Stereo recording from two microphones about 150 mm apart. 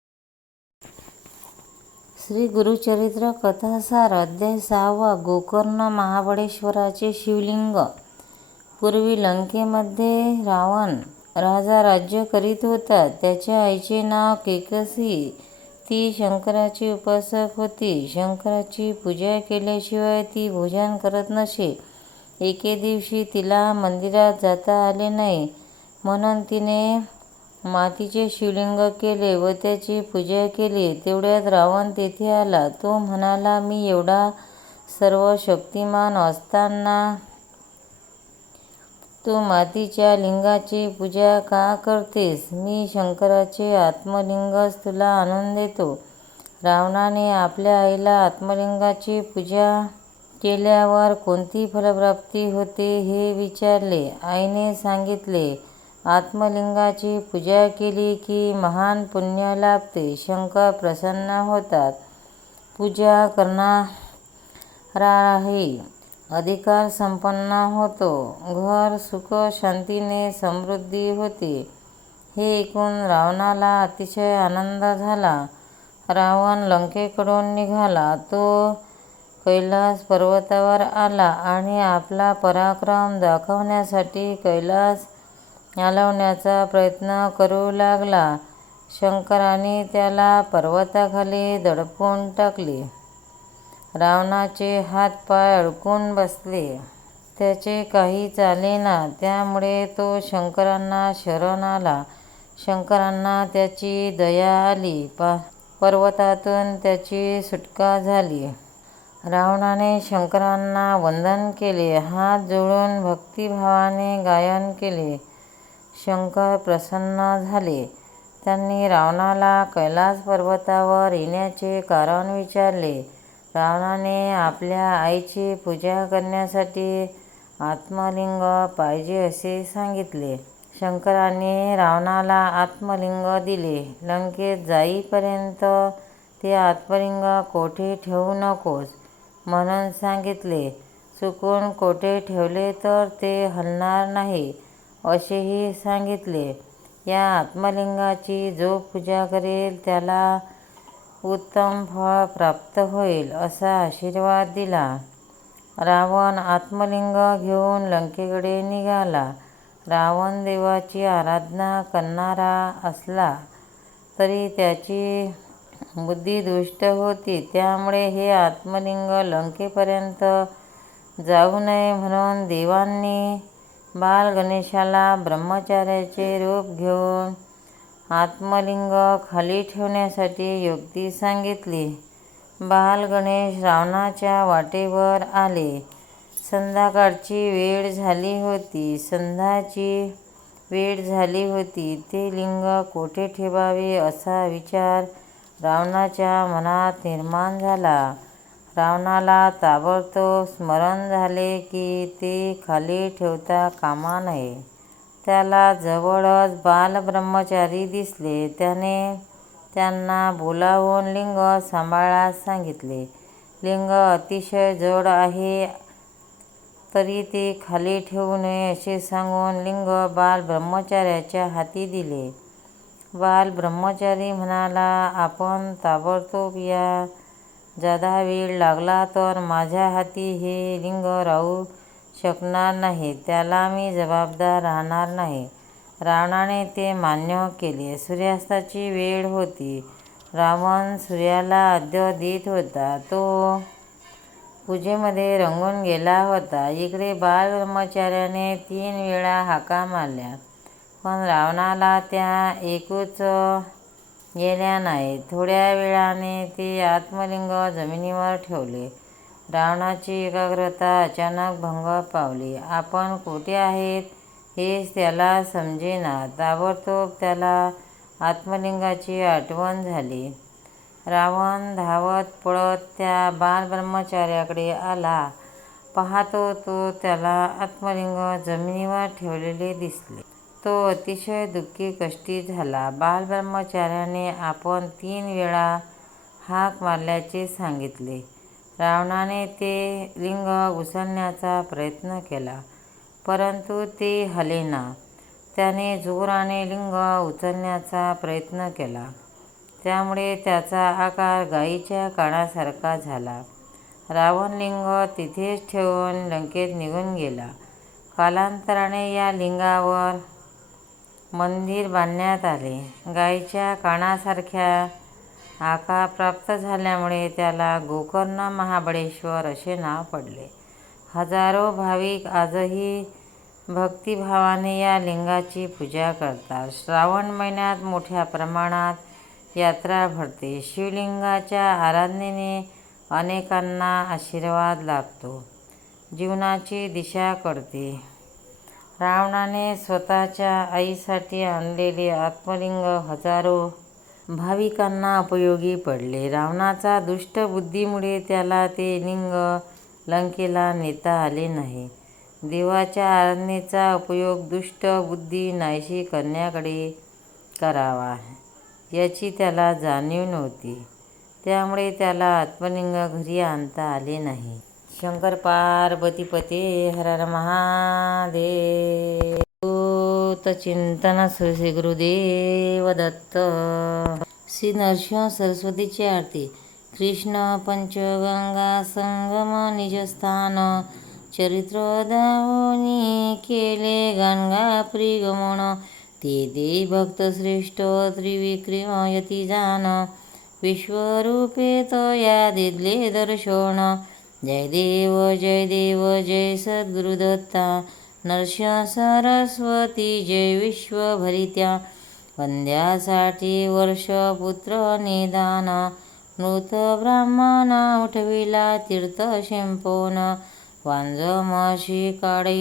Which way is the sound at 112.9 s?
15° right (ahead or behind).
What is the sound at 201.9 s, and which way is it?
Mantra, 55° left (ahead or behind).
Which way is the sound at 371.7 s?
30° left (ahead or behind).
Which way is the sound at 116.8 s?
5° right (ahead or behind).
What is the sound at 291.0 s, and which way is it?
Speech, 5° right (ahead or behind).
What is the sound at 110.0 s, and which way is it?
Speech, centre (ahead or behind).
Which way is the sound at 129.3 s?
15° left (ahead or behind).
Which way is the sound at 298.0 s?
Centre (ahead or behind).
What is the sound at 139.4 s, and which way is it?
A woman's voice, 5° right (ahead or behind).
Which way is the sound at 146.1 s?
10° right (ahead or behind).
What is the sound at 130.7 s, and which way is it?
Cricket, 10° right (ahead or behind).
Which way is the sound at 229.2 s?
5° left (ahead or behind).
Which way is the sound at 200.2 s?
15° left (ahead or behind).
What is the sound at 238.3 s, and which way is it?
Mantra, 10° left (ahead or behind).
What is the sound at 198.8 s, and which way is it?
Speech, 5° right (ahead or behind).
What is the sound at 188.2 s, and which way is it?
A woman's voice, 10° left (ahead or behind).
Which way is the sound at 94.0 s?
20° left (ahead or behind).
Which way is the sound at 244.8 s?
10° right (ahead or behind).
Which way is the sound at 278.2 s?
10° right (ahead or behind).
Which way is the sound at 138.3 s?
10° left (ahead or behind).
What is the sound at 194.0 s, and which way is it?
Speech, 5° right (ahead or behind).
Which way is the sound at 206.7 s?
10° left (ahead or behind).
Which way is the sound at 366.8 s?
20° left (ahead or behind).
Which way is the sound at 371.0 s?
50° left (ahead or behind).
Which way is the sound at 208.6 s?
10° left (ahead or behind).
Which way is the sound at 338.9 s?
15° left (ahead or behind).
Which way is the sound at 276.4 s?
5° left (ahead or behind).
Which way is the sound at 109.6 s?
5° right (ahead or behind).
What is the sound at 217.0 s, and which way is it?
A woman's voice, 60° left (ahead or behind).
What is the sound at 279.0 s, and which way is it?
Speech, 5° left (ahead or behind).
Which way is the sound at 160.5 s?
10° right (ahead or behind).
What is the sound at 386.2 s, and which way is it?
Speech, 30° left (ahead or behind).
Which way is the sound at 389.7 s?
25° left (ahead or behind).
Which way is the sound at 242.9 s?
10° left (ahead or behind).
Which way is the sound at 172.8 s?
Centre (ahead or behind).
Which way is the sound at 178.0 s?
10° right (ahead or behind).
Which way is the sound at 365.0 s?
20° left (ahead or behind).